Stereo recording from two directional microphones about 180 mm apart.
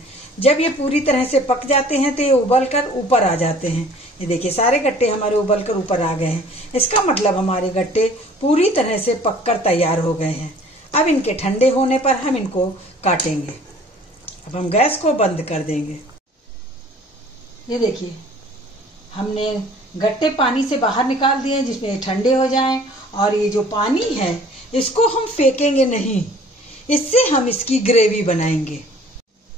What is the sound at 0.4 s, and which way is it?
Speech, 35° left (ahead or behind).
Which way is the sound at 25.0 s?
35° left (ahead or behind).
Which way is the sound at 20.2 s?
30° left (ahead or behind).